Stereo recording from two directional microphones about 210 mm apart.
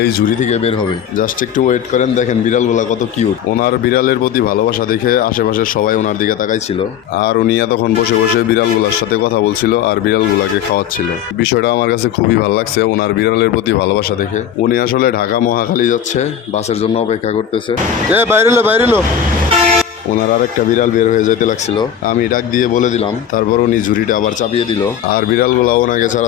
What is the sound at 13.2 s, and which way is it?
A man's voice, 55° left (ahead or behind).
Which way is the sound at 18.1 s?
10° right (ahead or behind).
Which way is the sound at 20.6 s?
40° left (ahead or behind).